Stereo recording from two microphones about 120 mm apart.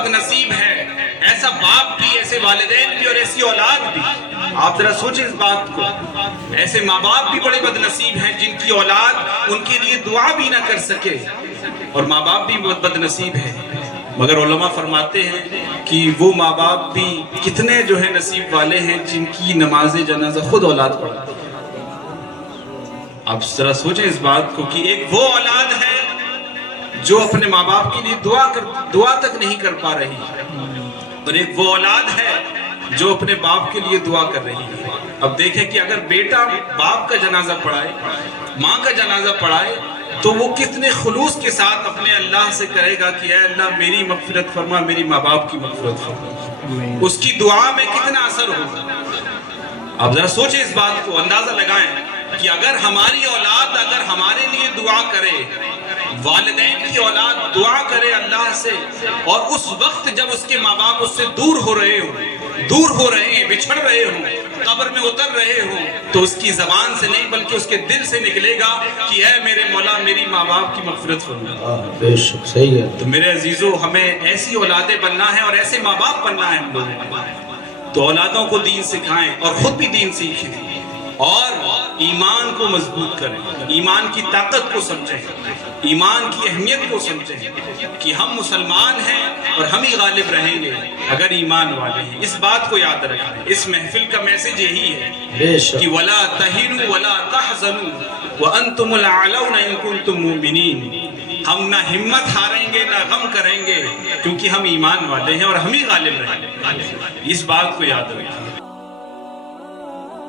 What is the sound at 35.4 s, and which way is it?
A man's voice, 50° right (ahead or behind).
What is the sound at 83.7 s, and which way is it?
A man's voice, 55° right (ahead or behind).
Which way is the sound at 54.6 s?
60° right (ahead or behind).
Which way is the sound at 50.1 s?
60° right (ahead or behind).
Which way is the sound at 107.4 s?
50° right (ahead or behind).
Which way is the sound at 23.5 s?
60° right (ahead or behind).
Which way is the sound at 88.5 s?
55° right (ahead or behind).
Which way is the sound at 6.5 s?
50° right (ahead or behind).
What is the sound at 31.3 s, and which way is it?
A man's voice, 55° right (ahead or behind).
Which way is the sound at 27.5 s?
60° right (ahead or behind).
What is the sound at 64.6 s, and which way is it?
A man's voice, 60° right (ahead or behind).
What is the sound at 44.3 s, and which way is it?
A man's voice, 55° right (ahead or behind).